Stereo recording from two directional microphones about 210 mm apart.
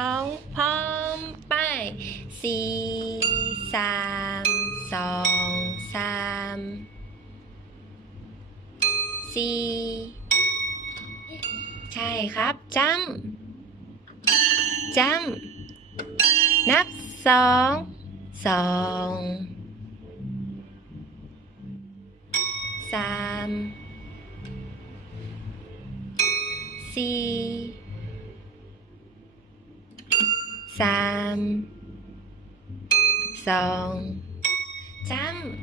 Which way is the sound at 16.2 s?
80° left.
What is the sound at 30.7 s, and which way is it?
Mantra, 15° left (ahead or behind).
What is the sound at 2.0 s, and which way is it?
Music, 15° left (ahead or behind).